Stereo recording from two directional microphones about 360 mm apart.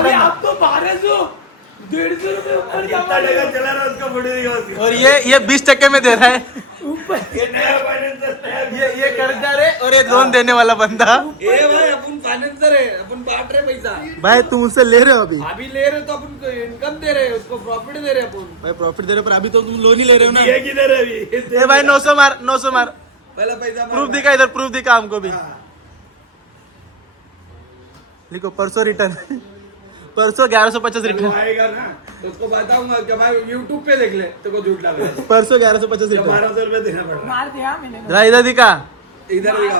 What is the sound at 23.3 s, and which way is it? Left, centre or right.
A man's voice, right.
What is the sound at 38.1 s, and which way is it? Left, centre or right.
A man's voice, centre.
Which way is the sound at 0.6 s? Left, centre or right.
Left.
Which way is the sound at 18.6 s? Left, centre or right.
Centre.